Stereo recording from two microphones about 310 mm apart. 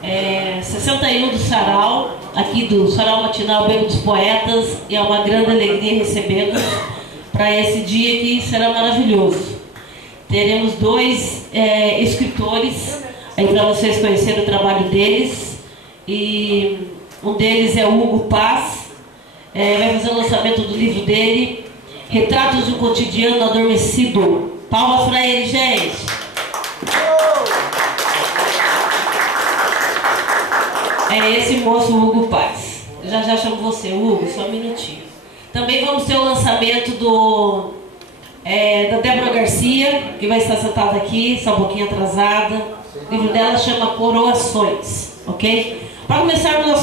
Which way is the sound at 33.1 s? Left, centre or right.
Centre.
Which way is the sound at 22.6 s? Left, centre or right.
Right.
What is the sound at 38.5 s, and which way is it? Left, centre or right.
A woman's voice, centre.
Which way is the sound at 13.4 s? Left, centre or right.
Centre.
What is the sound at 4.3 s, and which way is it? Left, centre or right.
Speech, centre.